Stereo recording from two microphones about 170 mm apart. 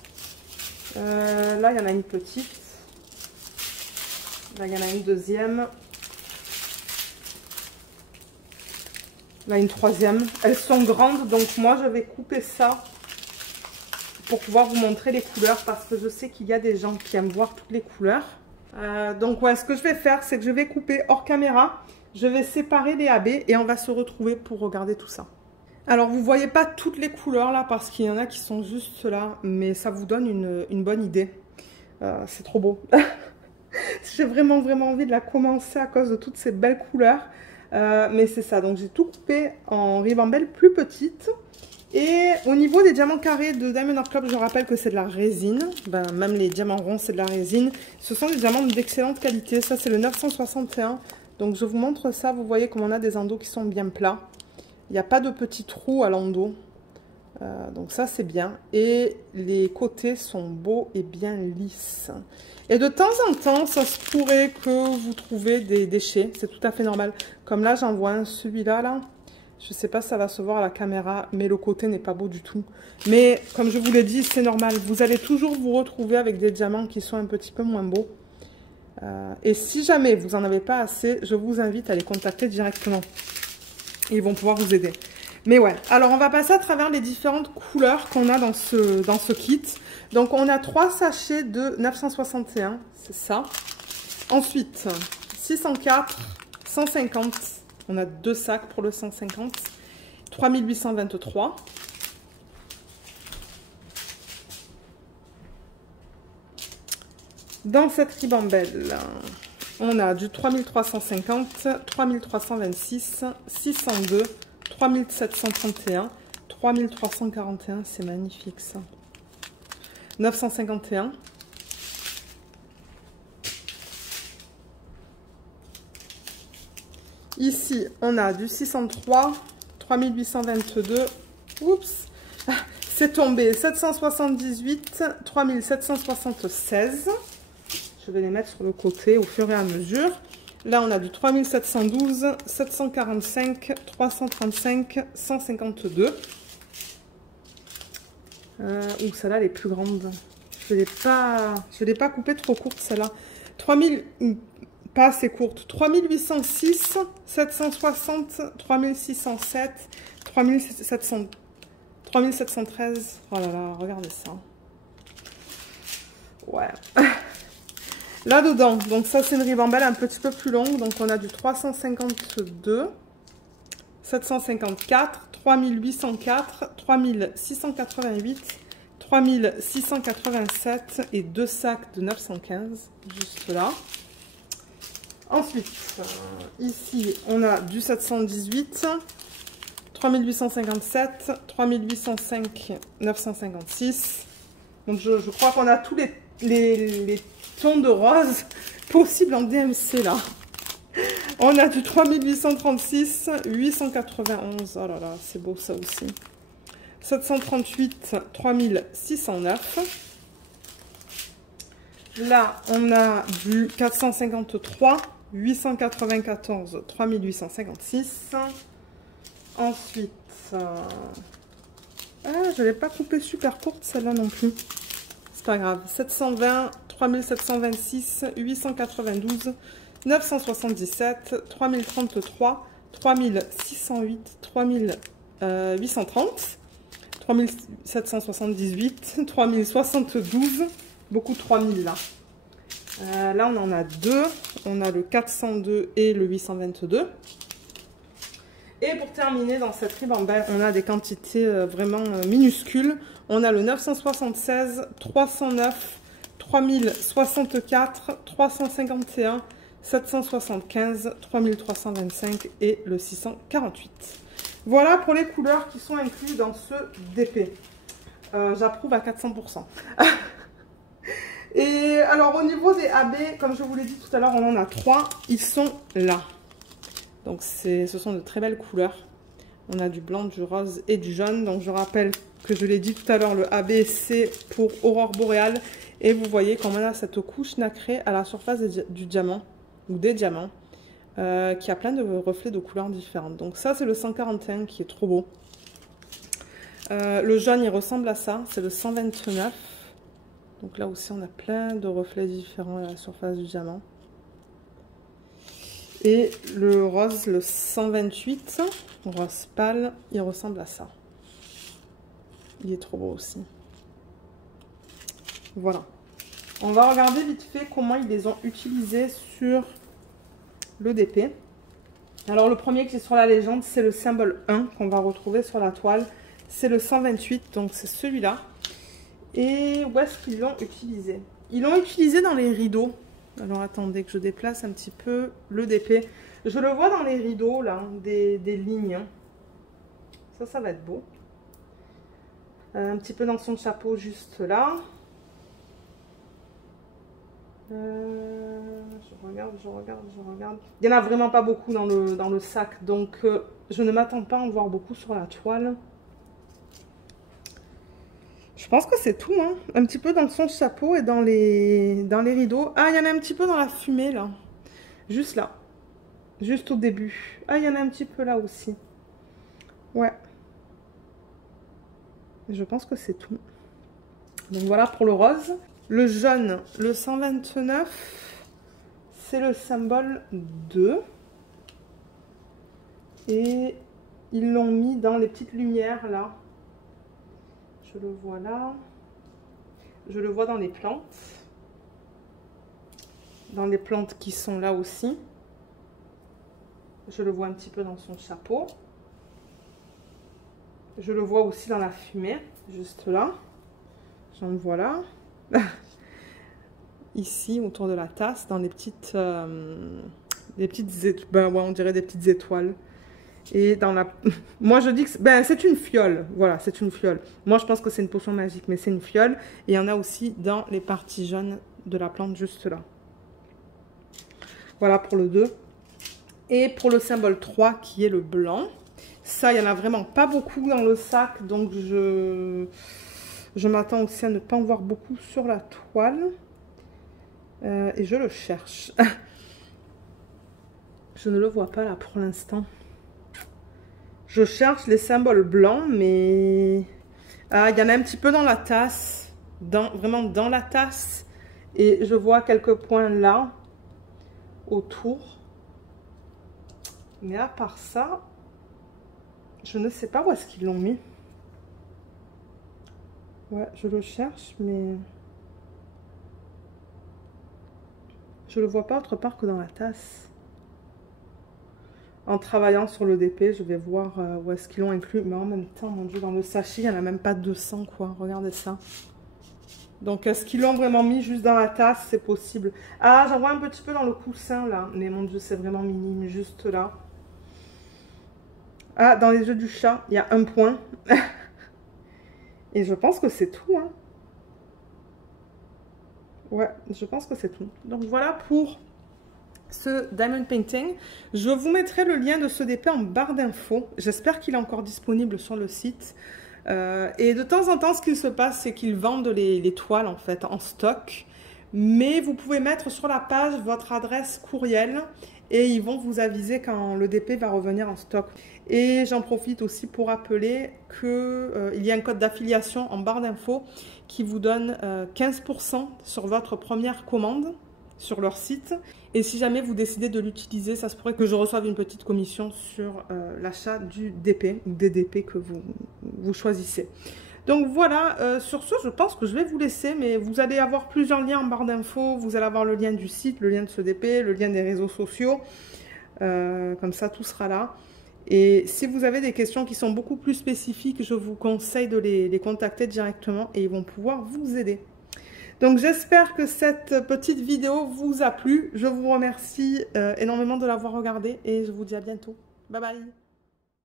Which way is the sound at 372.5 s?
90° right.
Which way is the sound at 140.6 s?
30° right (ahead or behind).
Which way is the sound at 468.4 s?
90° right.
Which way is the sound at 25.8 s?
65° right (ahead or behind).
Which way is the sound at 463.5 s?
90° right.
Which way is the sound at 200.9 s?
45° right (ahead or behind).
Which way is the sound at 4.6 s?
80° right.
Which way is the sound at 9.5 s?
90° right.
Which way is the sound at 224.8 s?
35° right (ahead or behind).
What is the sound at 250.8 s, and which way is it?
Speech, 45° right (ahead or behind).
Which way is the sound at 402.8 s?
90° right.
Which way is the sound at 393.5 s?
85° right.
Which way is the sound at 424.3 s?
90° right.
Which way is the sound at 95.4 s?
25° right (ahead or behind).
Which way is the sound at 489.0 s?
90° right.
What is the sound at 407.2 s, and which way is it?
A woman's voice, 40° right (ahead or behind).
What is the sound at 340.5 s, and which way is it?
Speech, 70° right (ahead or behind).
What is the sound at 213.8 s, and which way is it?
A woman's voice, 40° right (ahead or behind).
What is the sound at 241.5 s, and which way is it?
Speech, 90° right.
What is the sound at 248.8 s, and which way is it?
Speech, 85° right.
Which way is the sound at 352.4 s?
80° right.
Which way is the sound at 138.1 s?
90° right.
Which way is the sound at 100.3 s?
35° right (ahead or behind).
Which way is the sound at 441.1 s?
90° right.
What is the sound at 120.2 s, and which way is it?
A woman's voice, 30° right (ahead or behind).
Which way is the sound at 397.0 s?
80° right.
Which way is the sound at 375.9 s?
70° right (ahead or behind).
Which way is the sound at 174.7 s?
40° right (ahead or behind).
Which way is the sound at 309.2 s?
45° right (ahead or behind).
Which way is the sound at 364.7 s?
80° right.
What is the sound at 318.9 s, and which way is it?
Speech, 75° right (ahead or behind).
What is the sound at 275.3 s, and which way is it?
Speech, 45° right (ahead or behind).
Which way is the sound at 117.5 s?
30° right (ahead or behind).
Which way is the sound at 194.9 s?
90° right.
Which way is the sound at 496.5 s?
90° right.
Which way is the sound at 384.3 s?
90° right.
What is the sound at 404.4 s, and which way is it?
Speech, 90° right.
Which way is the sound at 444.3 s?
80° right.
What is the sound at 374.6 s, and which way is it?
Speech, 90° right.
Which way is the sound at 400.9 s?
75° right (ahead or behind).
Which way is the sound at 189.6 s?
35° right (ahead or behind).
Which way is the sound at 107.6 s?
80° right.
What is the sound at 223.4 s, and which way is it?
A woman's voice, 40° right (ahead or behind).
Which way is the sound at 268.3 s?
90° right.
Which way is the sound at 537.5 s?
50° right (ahead or behind).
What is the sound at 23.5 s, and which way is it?
A woman's voice, 60° right (ahead or behind).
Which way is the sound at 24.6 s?
25° right (ahead or behind).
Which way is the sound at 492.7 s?
90° right.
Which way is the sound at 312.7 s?
30° right (ahead or behind).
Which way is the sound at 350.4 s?
75° right (ahead or behind).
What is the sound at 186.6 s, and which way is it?
Speech, 90° right.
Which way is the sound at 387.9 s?
60° right (ahead or behind).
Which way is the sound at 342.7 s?
75° right (ahead or behind).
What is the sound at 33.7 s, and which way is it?
Speech, 90° right.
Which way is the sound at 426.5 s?
80° right.